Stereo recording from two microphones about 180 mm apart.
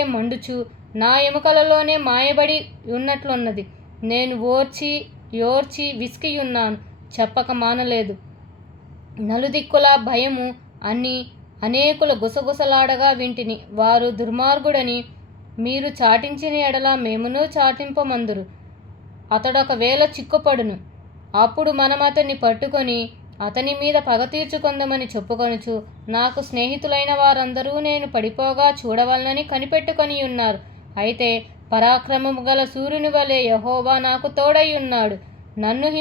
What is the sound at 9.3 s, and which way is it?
A woman's voice, 60° right (ahead or behind).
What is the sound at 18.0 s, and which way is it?
A woman's voice, 55° right (ahead or behind).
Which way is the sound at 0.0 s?
55° right (ahead or behind).